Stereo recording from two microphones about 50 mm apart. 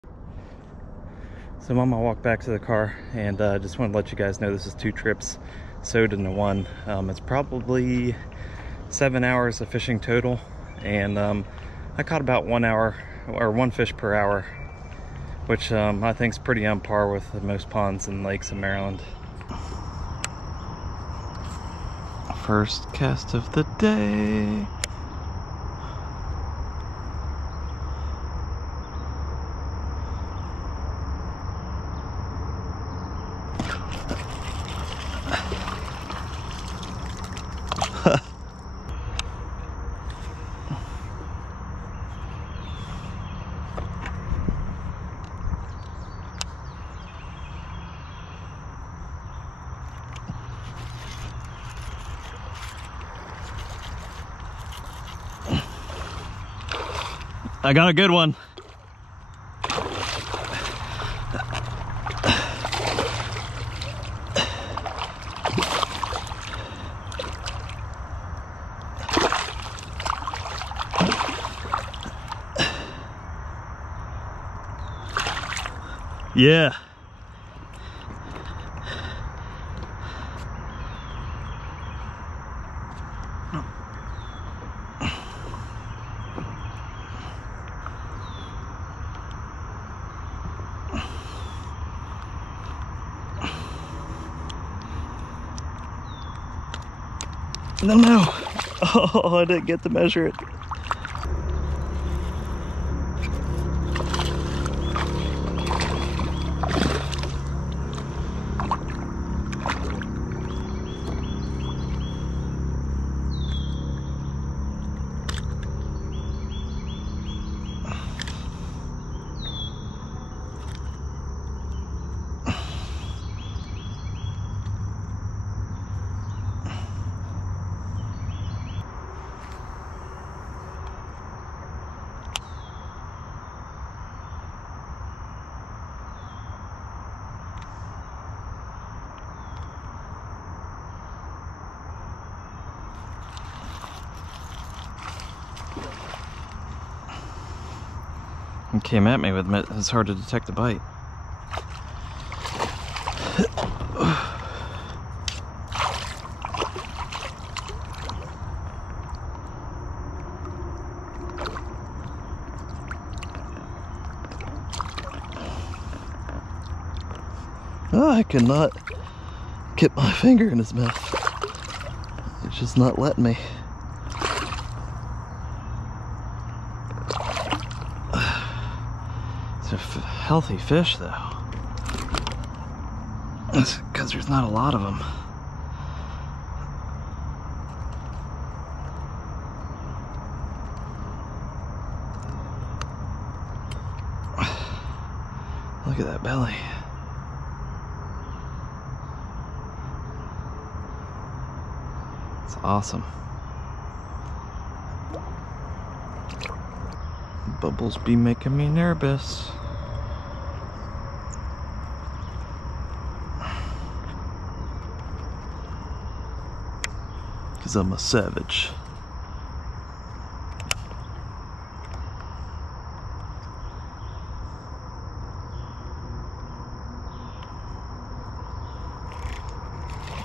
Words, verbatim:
So I'm on my walk back to the car, and I uh, just want to let you guys know this is two trips sewed into one. Um, it's probably seven hours of fishing total, and um, I caught about one hour or one fish per hour, which um, I think is pretty on par with most ponds and lakes in Maryland. First cast of the day. I got a good one. Yeah. No, no. Oh, I didn't get to measure it. He came at me with it. It's hard to detect the bite. Oh, I cannot get my finger in his mouth. It's just not letting me. It's a f healthy fish, though. It's because there's not a lot of them. Look at that belly. It's awesome. Bubbles be making me nervous. Cause I'm a savage.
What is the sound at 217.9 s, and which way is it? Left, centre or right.
Speech, centre.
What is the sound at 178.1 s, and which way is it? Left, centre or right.
Gasp, centre.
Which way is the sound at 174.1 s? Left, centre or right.
Right.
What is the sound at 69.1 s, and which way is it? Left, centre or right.
Boat, right.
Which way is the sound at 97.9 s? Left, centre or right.
Centre.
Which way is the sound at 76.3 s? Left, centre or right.
Centre.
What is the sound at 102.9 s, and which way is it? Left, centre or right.
Vehicle, centre.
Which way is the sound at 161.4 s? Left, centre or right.
Right.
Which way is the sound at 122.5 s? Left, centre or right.
Centre.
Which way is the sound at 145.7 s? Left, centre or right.
Centre.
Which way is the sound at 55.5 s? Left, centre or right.
Centre.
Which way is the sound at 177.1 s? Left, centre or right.
Centre.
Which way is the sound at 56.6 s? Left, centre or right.
Centre.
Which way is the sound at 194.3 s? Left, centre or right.
Centre.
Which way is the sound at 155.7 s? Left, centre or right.
Centre.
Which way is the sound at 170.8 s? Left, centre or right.
Centre.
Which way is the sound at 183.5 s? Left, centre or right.
Centre.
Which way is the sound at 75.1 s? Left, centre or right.
Right.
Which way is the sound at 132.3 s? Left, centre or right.
Centre.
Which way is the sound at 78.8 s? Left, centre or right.
Centre.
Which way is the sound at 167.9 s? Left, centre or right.
Centre.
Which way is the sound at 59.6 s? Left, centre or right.
Right.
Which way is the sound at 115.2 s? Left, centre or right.
Centre.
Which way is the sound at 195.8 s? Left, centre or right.
Centre.